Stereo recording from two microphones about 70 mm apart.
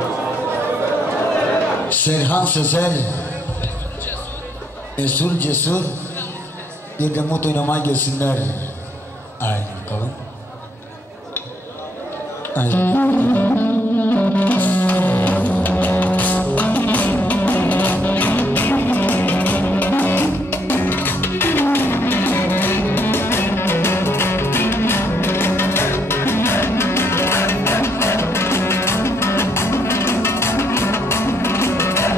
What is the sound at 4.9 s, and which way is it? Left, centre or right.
A man's voice, left.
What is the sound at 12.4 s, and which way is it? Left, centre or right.
Music, left.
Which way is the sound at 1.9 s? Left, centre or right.
Left.